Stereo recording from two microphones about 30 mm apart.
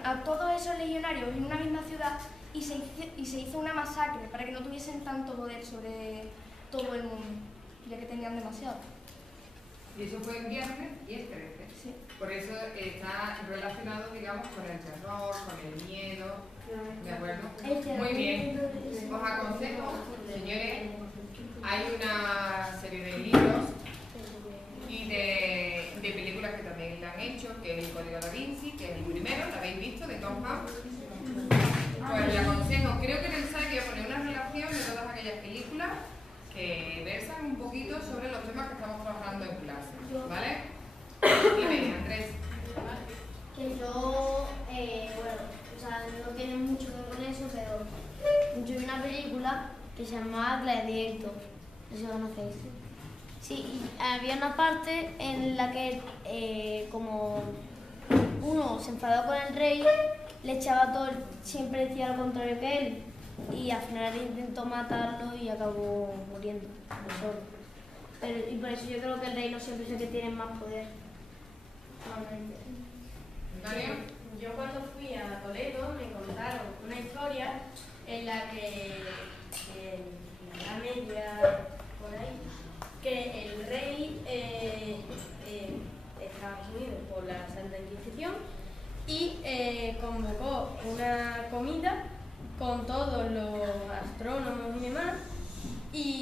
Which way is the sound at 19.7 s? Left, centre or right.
Centre.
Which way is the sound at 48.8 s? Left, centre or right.
Centre.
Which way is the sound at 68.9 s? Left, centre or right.
Centre.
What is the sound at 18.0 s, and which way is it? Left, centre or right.
Speech, centre.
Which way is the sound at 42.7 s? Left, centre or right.
Centre.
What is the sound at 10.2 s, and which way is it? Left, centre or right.
A woman's voice, centre.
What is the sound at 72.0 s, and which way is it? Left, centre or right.
A woman's voice, centre.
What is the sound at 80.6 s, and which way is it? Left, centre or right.
A woman's voice, centre.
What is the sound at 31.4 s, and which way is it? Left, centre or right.
Music, centre.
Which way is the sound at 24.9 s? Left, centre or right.
Centre.